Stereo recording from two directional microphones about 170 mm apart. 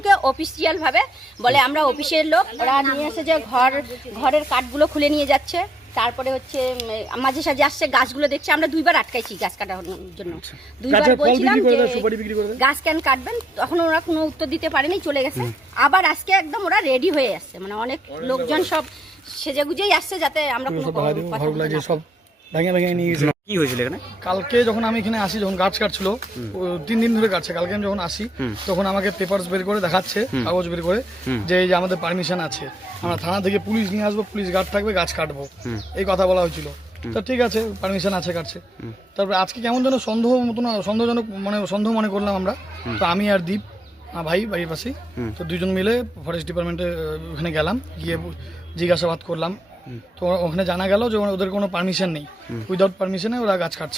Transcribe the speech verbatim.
Official ভাবে বলে আমরা অফিসের লোক, ওরা নিয়ে এসে যে ঘর ঘরের কাঠগুলো খুলে নিয়ে যাচ্ছে, তারপরে হচ্ছে মাঝে সাঝে আসছে গাছগুলো দেখছে। আমরা দুইবার আটকাইছি গাছ কাটার জন্য, দুইবার বলছিলাম যে গাছ কেন কাটবেন, তখন ওরা কোনো উত্তর দিতে পারেনি, চলে গেছে। আবার আজকে একদম ওরা রেডি হয়ে আসছে, মানে অনেক লোকজন সব সেজে গুজেই আসছে যাতে আমরা কোনো ভেঙে ভেঙে নিয়ে গেছি। কি হয়েছিল এখানে? কালকে যখন আমি এখানে আসি, যখন গাছ কাটছিল, তিন দিন ধরে কাটছে, কালকে আমি যখন আসি তখন আমাকে পেপারস বের করে দেখাচ্ছে, কাগজ বের করে, যে এই যে আমাদের পারমিশন আছে, আমরা থানা থেকে পুলিশ নিয়ে আসবো, পুলিশ গার্ড থাকবে, গাছ কাটবো, এই কথা বলা হয়েছিল। তা ঠিক আছে, পারমিশন আছে, কাটছে। তারপরে আজকে কেমন যেন সন্দেহ মতন সন্দেহজনক মানে সন্দেহ মনে করলাম আমরা, তো আমি আর দীপ ভাই বাড়ির পাশেই, তো দুজন মিলে ফরেস্ট ডিপার্টমেন্টে ওখানে গেলাম, গিয়ে জিজ্ঞাসাবাদ করলাম। তো ওখানে জানা গেল যে ওদের কোনো পারমিশন নেই, উইদাউট পারমিশনে ওরা গাছ কাটছে।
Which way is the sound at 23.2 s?
10° left (ahead or behind).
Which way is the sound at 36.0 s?
5° right (ahead or behind).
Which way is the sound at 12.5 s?
10° right (ahead or behind).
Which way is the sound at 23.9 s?
Centre (ahead or behind).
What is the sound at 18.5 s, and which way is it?
Speech, centre (ahead or behind).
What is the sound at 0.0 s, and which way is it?
Speech, centre (ahead or behind).